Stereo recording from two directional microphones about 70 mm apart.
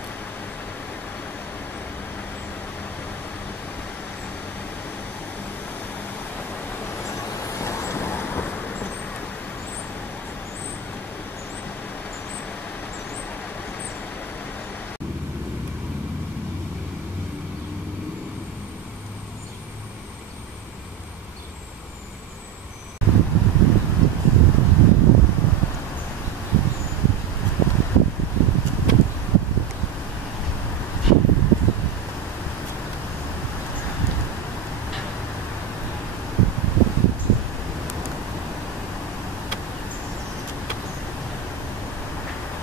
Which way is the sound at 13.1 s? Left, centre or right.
Left.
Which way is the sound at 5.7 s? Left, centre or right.
Left.